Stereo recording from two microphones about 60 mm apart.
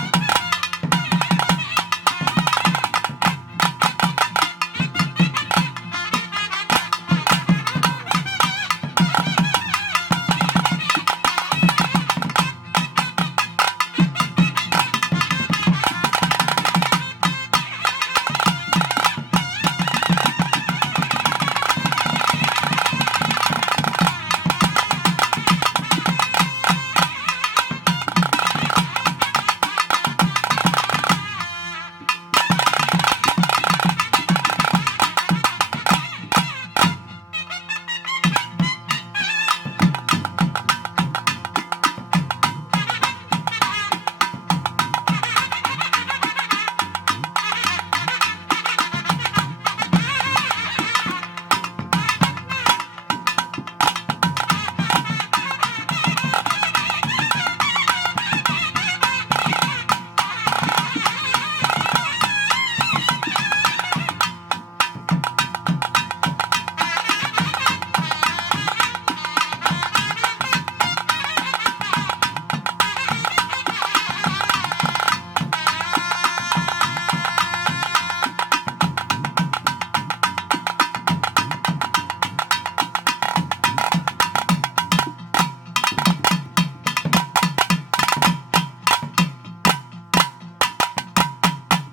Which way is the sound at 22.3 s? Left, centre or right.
Right.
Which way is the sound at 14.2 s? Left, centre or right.
Centre.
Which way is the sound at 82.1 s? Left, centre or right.
Right.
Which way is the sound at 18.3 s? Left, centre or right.
Right.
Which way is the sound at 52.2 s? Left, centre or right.
Right.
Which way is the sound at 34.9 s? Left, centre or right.
Right.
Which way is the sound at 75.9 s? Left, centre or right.
Right.